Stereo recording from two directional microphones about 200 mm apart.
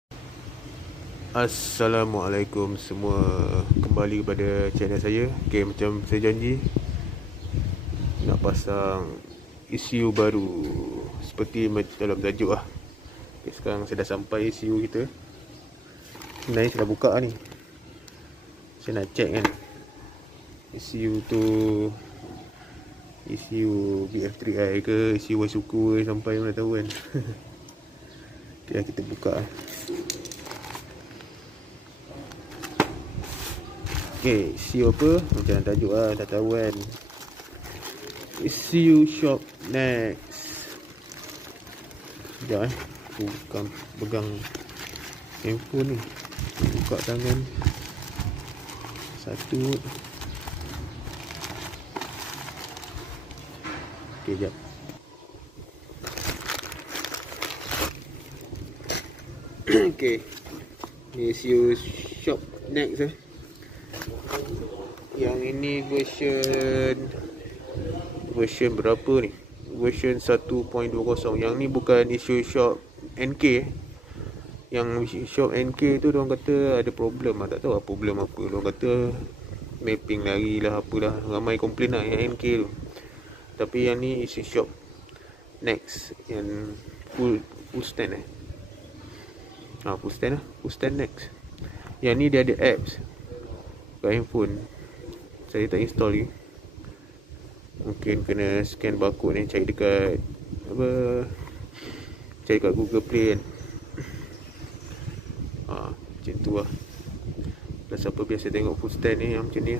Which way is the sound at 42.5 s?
Centre (ahead or behind).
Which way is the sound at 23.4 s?
10° right (ahead or behind).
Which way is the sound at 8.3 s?
15° right (ahead or behind).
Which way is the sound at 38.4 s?
10° right (ahead or behind).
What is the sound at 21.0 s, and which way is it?
Speech, centre (ahead or behind).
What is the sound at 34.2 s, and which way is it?
Speech, 10° right (ahead or behind).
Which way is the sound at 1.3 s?
Centre (ahead or behind).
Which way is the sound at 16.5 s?
10° right (ahead or behind).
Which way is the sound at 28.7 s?
15° right (ahead or behind).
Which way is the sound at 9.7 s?
5° left (ahead or behind).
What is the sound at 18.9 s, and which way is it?
Speech, 5° right (ahead or behind).